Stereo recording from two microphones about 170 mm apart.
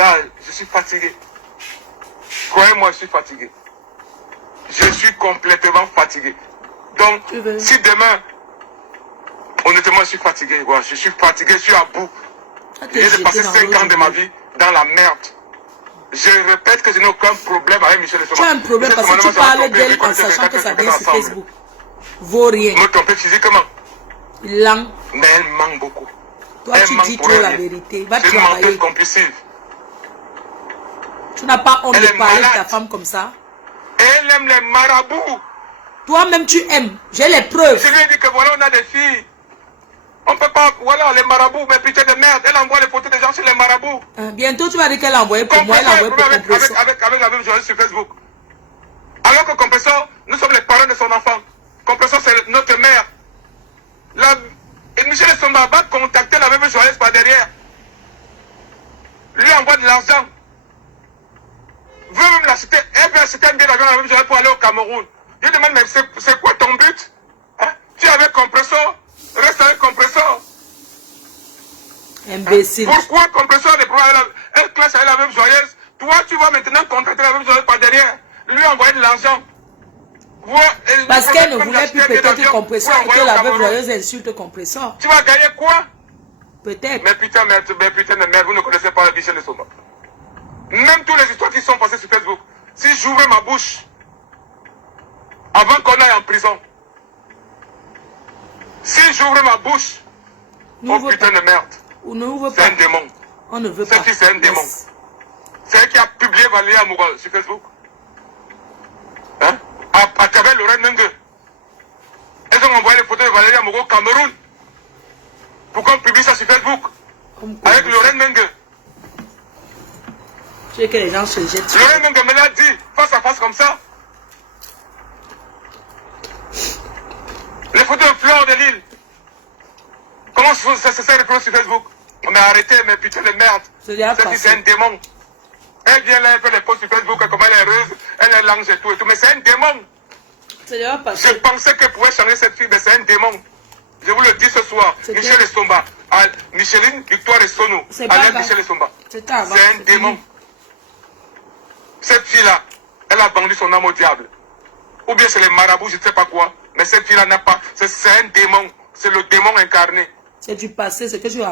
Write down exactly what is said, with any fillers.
Là, je suis fatigué. Croyez-moi, je suis fatigué. Je suis complètement fatigué. Donc, si demain, honnêtement, je suis fatigué. Ouais, je suis fatigué, je suis à bout. J'ai passé cinq ans de ma vie dans la merde. Je répète que je n'ai aucun problème avec Michel Soma. Tu as un problème parce que tu parles d'elle en sachant que ça vient sur Facebook. Vaut rien. Me tromper physiquement. Lang. Mais elle manque beaucoup. Toi, elle tu dis trop la vérité. Va c'est une menteuse compulsive. Tu n'as pas honte de parler de ta femme comme ça. Elle aime les marabouts. Toi-même, tu aimes. J'ai les preuves. Je lui ai dit que voilà, on a des filles. On ne peut pas, voilà, les marabouts, mais putain de merde, elle envoie les photos des gens sur les marabouts. Euh, bientôt, tu vas dire qu'elle a envoyé pour moi, elle a envoyé pour avec, avec, avec, avec la même journaliste sur Facebook. Alors que Compressor, nous sommes les parents de son enfant. Compressor, c'est notre mère. La, et Michel Soma va contacter la même journaliste par derrière. Lui envoie de l'argent. Veut même l'acheter, elle veut acheter un billet d'avion la même journée pour aller au Cameroun. Je lui demande, mais c'est quoi ton but? Hein? Tu es avec Compressor? Reste avec Compressor. Imbécile. Hein? Pourquoi Compressor des problèmes? Elle classe avec la même joyeuse. Toi, tu vas maintenant contacter la même joyeuse par derrière. Lui envoyer de l'argent. Parce qu'elle ne voulait plus peut-être Compressor et que la même joyeuse insulte Compressor. Tu vas gagner quoi? Peut-être. Mais putain, mais, mais putain de merde, vous ne connaissez pas Michel Soma. Même toutes les histoires qui sont passées sur Facebook. Si j'ouvrais ma bouche avant qu'on aille en prison. Si j'ouvre ma bouche, oh putain de merde, c'est un démon. On ne veut pas. C'est qui c'est un démon? C'est elle qui a publié Valérie Amoura sur Facebook. Hein? À, à travers Lorraine Nengue. Elles ont envoyé les photos de Valérie Amoura au Cameroun. Pourquoi on publie ça sur Facebook? Avec Lorraine Nengue. Tu veux que les gens se jettent. Lorraine Nengue me l'a dit, face à face comme ça. Les photos de Fleur de Lille. Comment ça se fait les photos sur Facebook? On m'a arrêté, mais putain de merde. C'est un démon. Elle vient là, elle fait des posts sur Facebook, comment elle est heureuse, elle est l'ange et tout et tout. Mais c'est un démon. Je pensais qu'elle pouvait changer cette fille, mais c'est un démon. Je vous le dis ce soir. Michel Soma, Micheline Victoire et Sono. Alain Michel Soma. C'est un démon. Cette fille-là, elle a vendu son âme au diable. Ou bien c'est les marabouts, je ne sais pas quoi. Mais cette fille-là n'a pas. C'est un démon. C'est le démon incarné. C'est du passé, ce que je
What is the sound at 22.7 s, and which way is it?
Speech, 35° right (ahead or behind).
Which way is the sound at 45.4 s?
35° right (ahead or behind).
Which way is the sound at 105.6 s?
35° right (ahead or behind).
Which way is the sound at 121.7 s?
35° right (ahead or behind).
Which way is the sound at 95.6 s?
40° right (ahead or behind).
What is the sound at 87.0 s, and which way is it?
Speech, 40° right (ahead or behind).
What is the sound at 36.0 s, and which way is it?
A man's voice, 15° left (ahead or behind).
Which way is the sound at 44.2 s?
15° left (ahead or behind).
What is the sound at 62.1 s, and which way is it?
Speech, 35° right (ahead or behind).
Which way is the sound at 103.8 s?
40° right (ahead or behind).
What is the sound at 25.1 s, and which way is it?
Speech, 40° right (ahead or behind).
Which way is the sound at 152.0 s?
40° right (ahead or behind).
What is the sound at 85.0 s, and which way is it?
Speech, 40° right (ahead or behind).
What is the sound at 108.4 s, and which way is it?
Goose, 35° right (ahead or behind).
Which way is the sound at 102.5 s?
35° right (ahead or behind).